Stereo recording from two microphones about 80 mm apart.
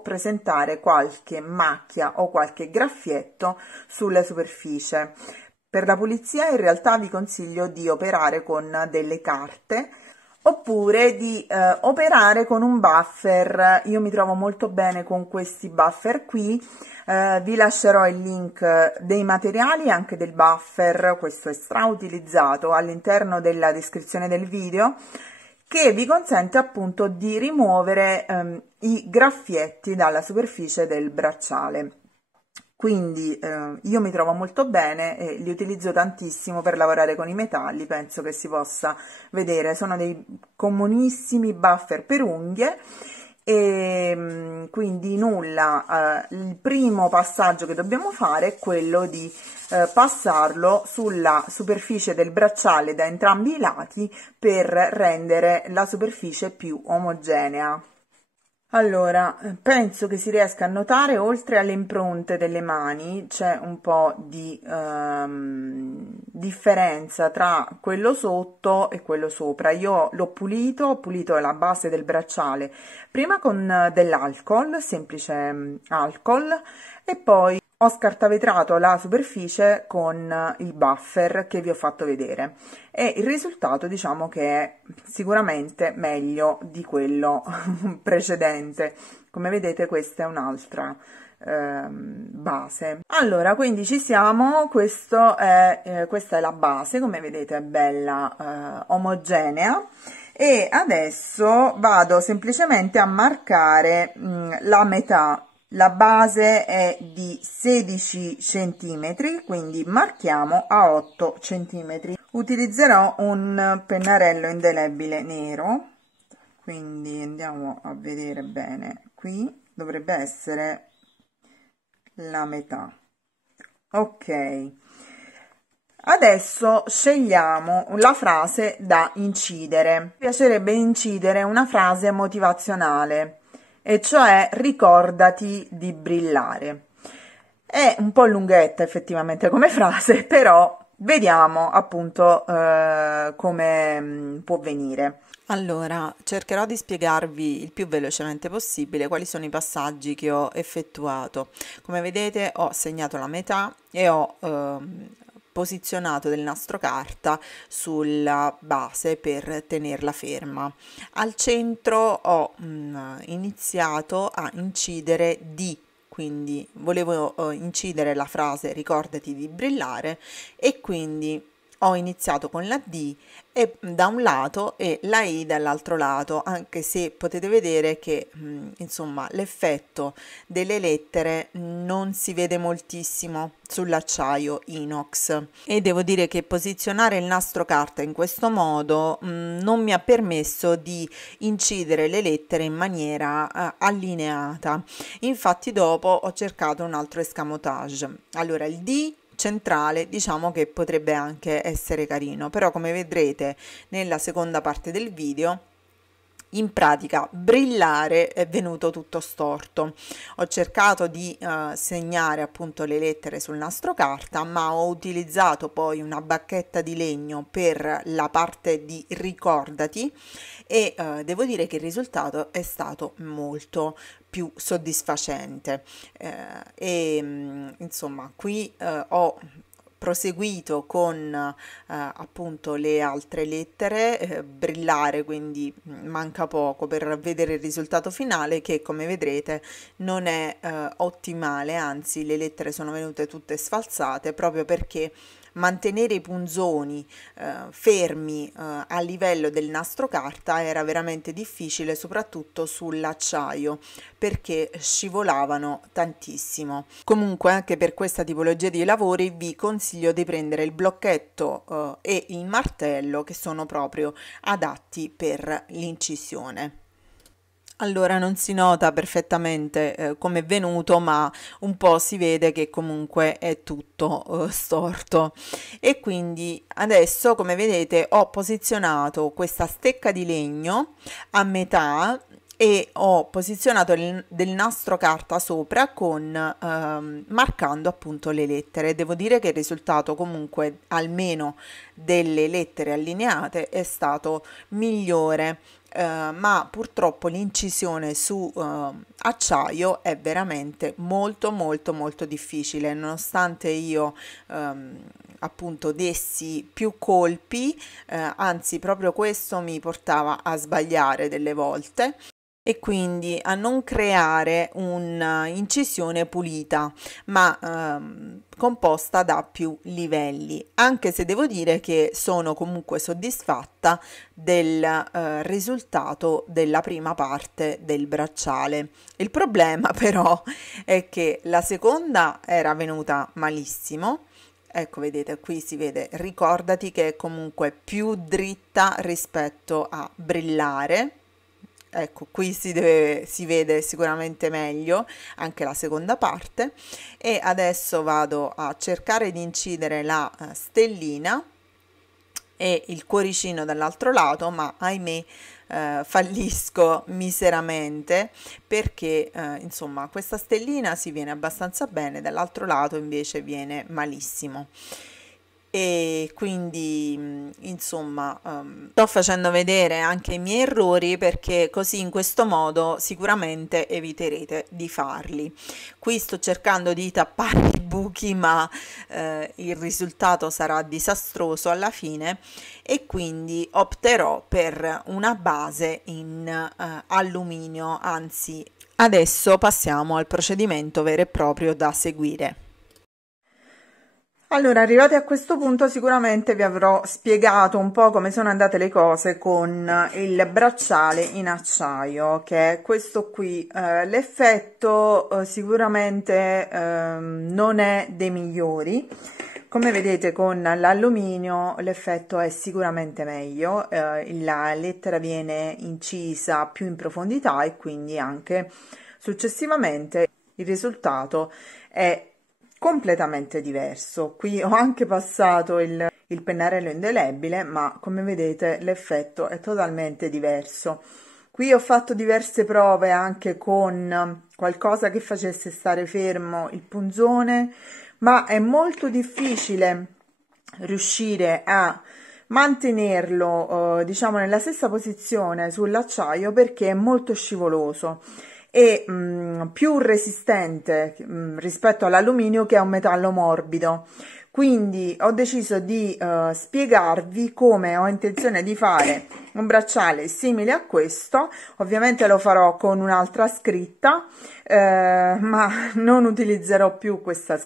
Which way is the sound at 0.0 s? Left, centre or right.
Right.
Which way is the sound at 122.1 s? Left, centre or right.
Right.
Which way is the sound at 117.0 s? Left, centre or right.
Right.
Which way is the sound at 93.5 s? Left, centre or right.
Right.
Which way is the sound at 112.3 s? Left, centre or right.
Right.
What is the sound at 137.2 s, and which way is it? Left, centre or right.
A woman's voice, centre.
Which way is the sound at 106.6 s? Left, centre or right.
Right.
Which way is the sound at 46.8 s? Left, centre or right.
Right.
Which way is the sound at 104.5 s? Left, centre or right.
Right.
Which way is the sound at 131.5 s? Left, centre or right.
Centre.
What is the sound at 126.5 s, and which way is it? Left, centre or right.
A woman's voice, centre.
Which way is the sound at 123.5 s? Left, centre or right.
Right.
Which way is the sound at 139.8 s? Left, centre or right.
Centre.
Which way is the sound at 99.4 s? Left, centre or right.
Right.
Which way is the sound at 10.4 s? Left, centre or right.
Right.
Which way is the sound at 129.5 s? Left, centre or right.
Right.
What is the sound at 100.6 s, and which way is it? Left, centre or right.
A woman's voice, centre.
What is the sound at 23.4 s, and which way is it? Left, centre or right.
Speech, right.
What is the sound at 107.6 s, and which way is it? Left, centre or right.
Speech, right.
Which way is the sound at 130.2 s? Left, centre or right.
Centre.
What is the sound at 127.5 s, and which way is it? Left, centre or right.
Speech, right.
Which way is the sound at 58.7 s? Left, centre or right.
Centre.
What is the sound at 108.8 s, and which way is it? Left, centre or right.
A woman's voice, right.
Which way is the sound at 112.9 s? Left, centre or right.
Right.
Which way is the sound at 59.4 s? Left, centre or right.
Centre.